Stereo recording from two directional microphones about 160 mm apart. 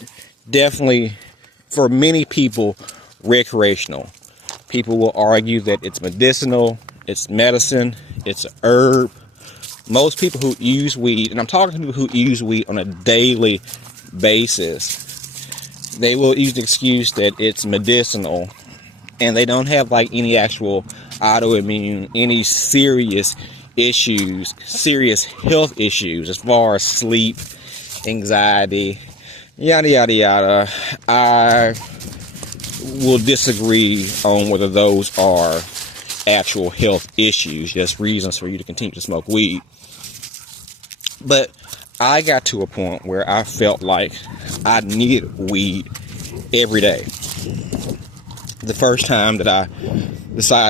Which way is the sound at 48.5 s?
55° left (ahead or behind).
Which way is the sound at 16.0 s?
40° left (ahead or behind).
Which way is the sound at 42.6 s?
20° left (ahead or behind).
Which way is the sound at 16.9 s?
40° left (ahead or behind).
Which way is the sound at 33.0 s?
40° left (ahead or behind).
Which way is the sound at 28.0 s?
60° left (ahead or behind).